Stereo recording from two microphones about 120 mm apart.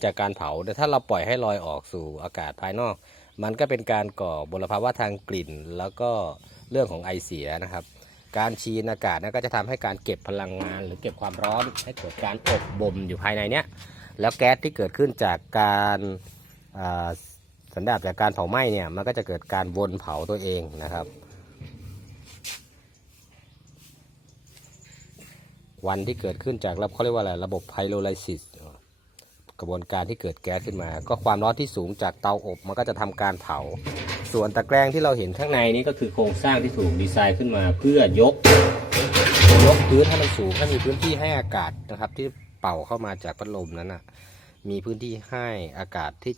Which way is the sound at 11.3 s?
80° right.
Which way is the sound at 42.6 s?
10° left (ahead or behind).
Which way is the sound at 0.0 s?
50° left (ahead or behind).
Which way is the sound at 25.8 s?
45° left (ahead or behind).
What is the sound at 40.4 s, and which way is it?
Speech, 45° left (ahead or behind).